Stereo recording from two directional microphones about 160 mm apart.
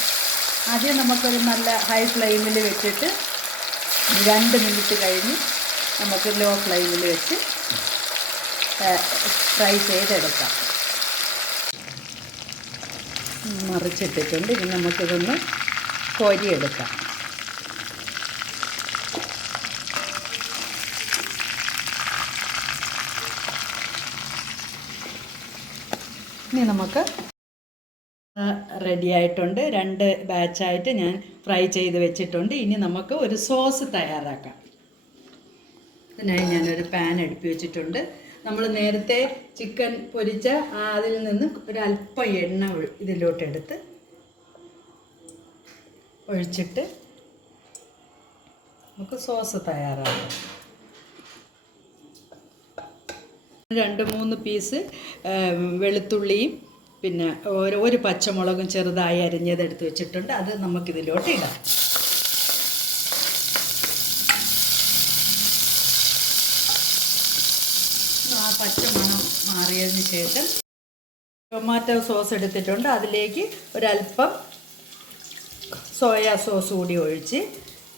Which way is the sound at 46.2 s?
55° left (ahead or behind).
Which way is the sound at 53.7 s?
50° left (ahead or behind).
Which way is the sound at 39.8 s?
65° left (ahead or behind).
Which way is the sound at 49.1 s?
90° left.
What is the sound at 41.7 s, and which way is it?
Speech, 90° left.